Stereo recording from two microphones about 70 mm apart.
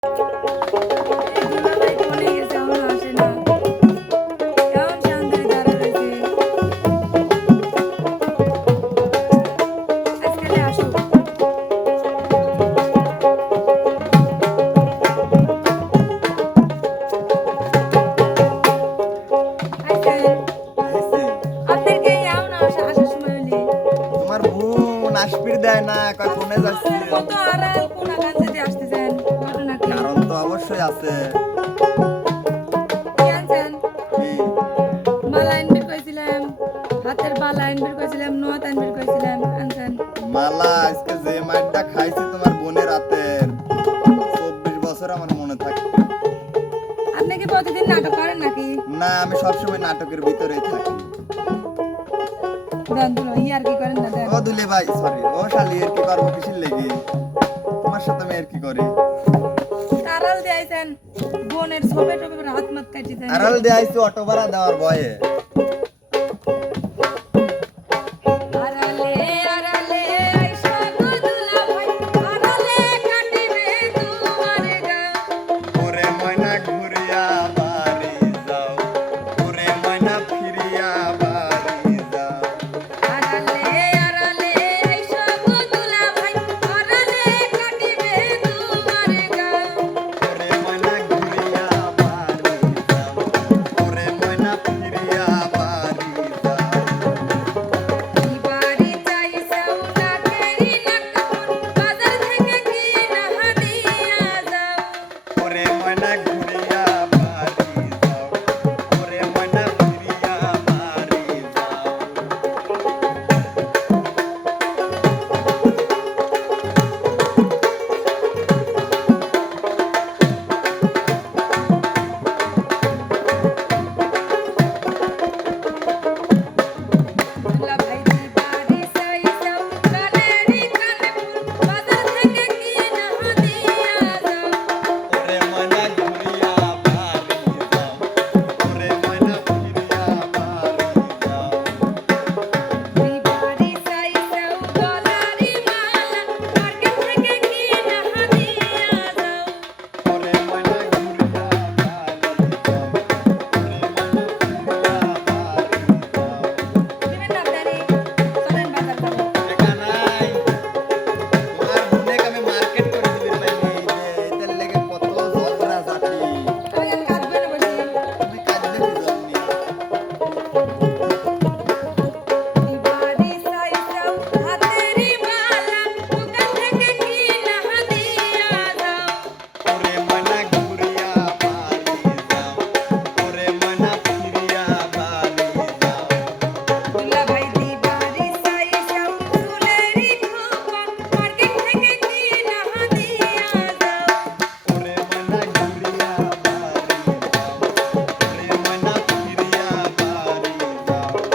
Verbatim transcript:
মালা আজকে যে মাইটা খাইছি তোমার বোনের রাতের চব্বিশ বছর আমার মনে থাকে। আপনি কি প্রতিদিন নাটক করেন নাকি? না, আমি সব সময় নাটকের ভিতরেই থাকি। দেন দুলো ইয়ার কি করেন না দেন। ও দুলে ভাই সরি, ও শালি এর কি করব কিসের লাগি? তোমার সাথে আমি এর কি করি? আড়াল দেইছেন বোনের ছবে টবে হাত মাত কাটি দেন। আড়াল দেইছি অটো ভাড়া দেওয়ার ভয়ে।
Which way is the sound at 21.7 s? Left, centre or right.
Left.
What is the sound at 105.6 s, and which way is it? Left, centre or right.
Music, centre.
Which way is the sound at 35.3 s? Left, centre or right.
Left.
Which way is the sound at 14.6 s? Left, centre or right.
Right.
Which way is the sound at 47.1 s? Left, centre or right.
Left.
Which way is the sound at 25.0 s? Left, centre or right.
Left.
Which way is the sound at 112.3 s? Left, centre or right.
Centre.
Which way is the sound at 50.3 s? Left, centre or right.
Left.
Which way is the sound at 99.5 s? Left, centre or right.
Centre.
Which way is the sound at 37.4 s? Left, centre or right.
Left.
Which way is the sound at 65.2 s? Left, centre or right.
Right.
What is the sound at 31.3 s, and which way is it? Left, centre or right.
Banjo, right.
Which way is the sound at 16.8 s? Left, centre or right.
Right.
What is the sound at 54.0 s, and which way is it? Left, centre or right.
Speech, left.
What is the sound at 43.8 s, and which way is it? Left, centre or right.
Music, right.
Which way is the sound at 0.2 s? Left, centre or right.
Right.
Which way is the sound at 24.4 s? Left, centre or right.
Right.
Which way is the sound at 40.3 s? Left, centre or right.
Left.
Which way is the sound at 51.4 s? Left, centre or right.
Right.